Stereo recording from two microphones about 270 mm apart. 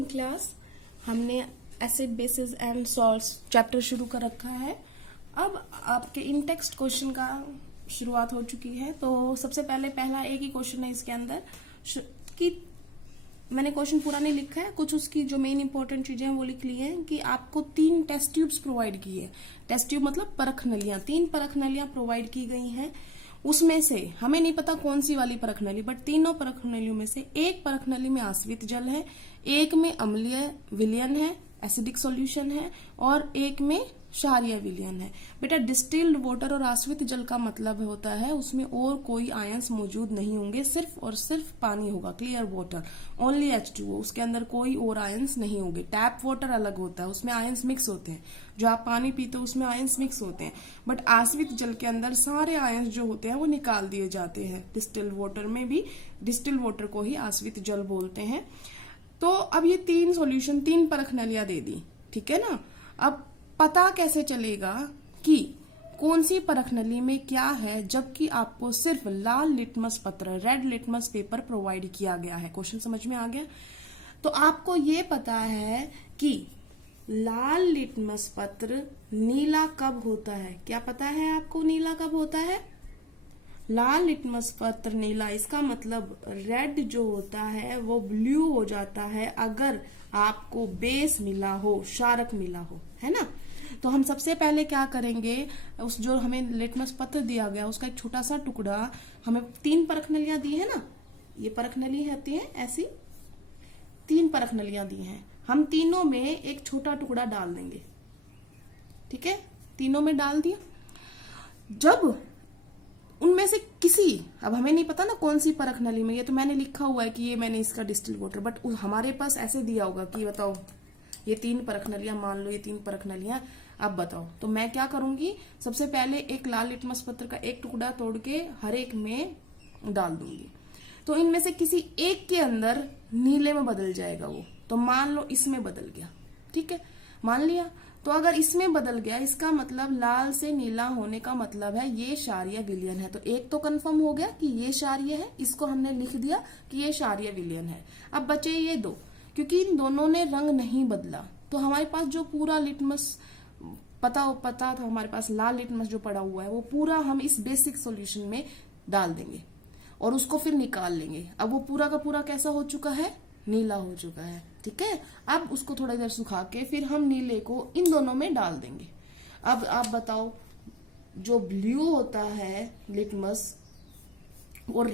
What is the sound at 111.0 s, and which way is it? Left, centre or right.
Whispering, right.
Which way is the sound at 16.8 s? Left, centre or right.
Right.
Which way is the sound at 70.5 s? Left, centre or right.
Right.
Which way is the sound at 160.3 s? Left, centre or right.
Centre.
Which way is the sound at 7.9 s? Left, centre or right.
Right.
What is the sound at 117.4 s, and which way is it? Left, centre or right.
A woman's voice, centre.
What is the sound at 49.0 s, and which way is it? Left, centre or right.
A woman's voice, right.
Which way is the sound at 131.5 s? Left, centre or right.
Centre.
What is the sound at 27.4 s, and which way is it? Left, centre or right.
A woman's voice, centre.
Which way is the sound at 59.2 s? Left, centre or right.
Right.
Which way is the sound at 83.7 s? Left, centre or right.
Right.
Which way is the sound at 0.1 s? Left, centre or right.
Right.